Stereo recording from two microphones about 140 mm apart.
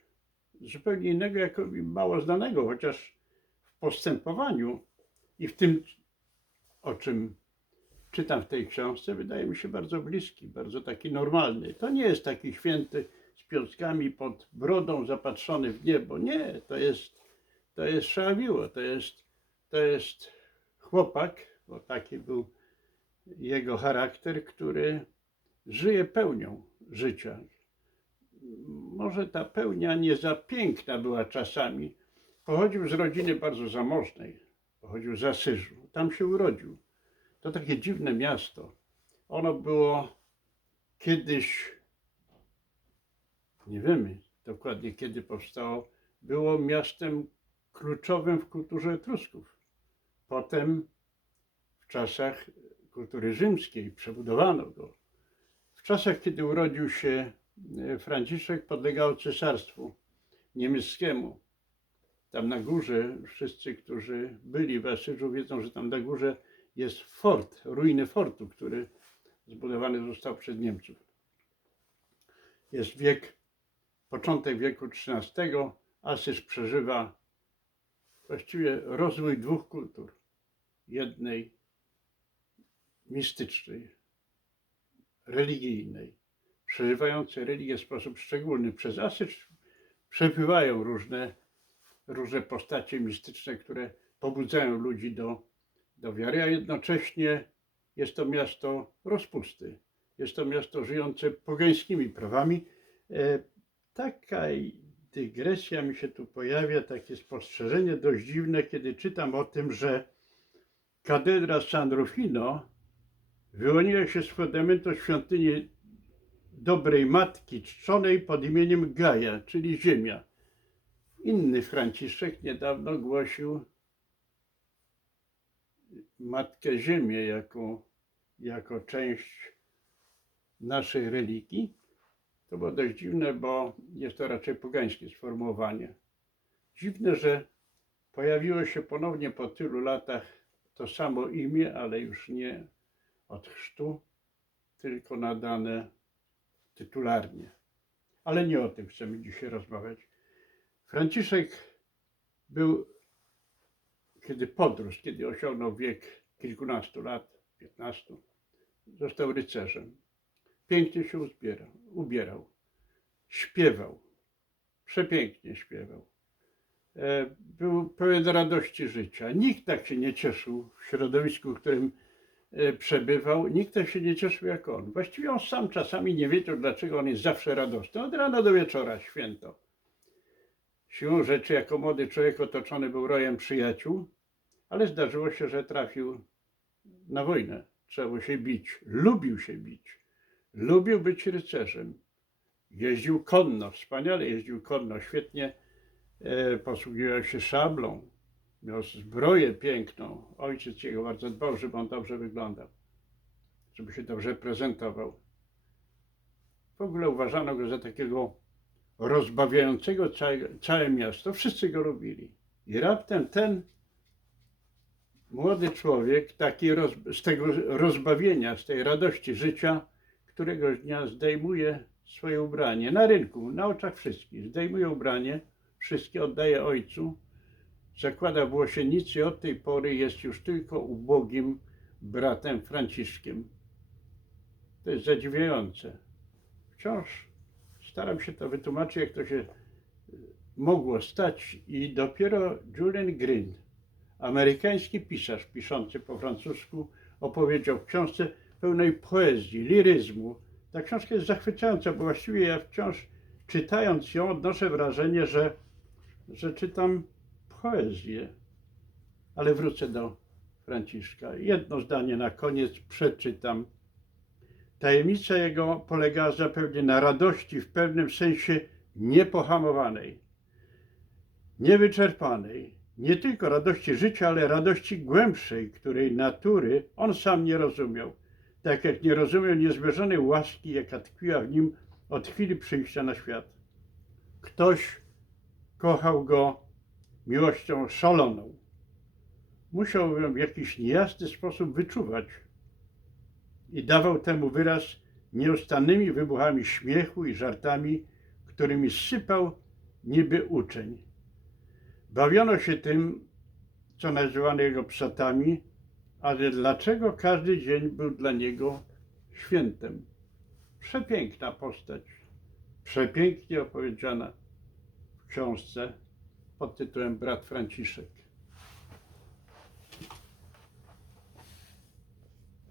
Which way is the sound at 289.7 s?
25° left (ahead or behind).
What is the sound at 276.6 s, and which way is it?
Speech, 25° left (ahead or behind).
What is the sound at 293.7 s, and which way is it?
Speech, 25° left (ahead or behind).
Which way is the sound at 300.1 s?
25° left (ahead or behind).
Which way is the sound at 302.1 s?
25° left (ahead or behind).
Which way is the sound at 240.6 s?
20° left (ahead or behind).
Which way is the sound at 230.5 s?
20° left (ahead or behind).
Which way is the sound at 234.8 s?
20° left (ahead or behind).